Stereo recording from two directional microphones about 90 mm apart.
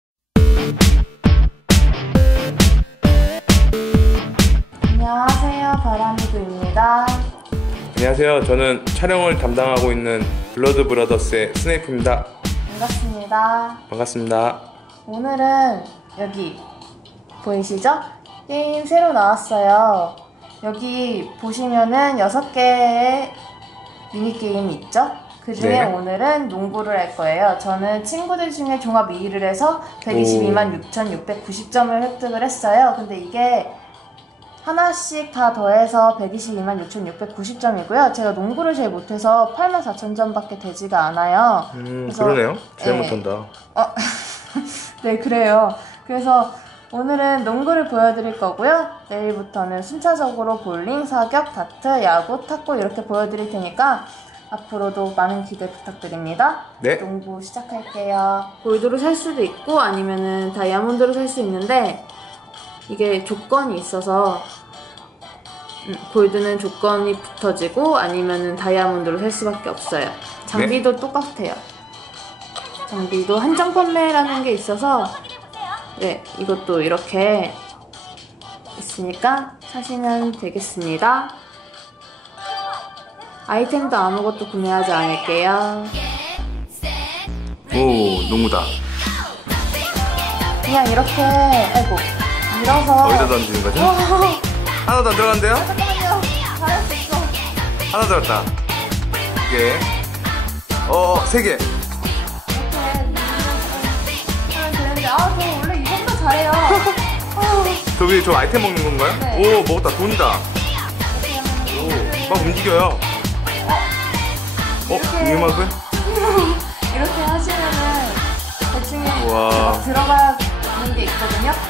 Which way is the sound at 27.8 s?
35° right (ahead or behind).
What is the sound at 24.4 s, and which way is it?
A woman's voice, 35° right (ahead or behind).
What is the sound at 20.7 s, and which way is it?
A woman's voice, 35° right (ahead or behind).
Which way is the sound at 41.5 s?
5° left (ahead or behind).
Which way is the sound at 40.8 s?
40° right (ahead or behind).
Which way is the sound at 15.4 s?
25° right (ahead or behind).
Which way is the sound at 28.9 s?
20° right (ahead or behind).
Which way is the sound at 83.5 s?
20° right (ahead or behind).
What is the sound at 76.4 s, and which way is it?
Speech, 15° right (ahead or behind).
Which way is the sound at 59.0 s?
20° right (ahead or behind).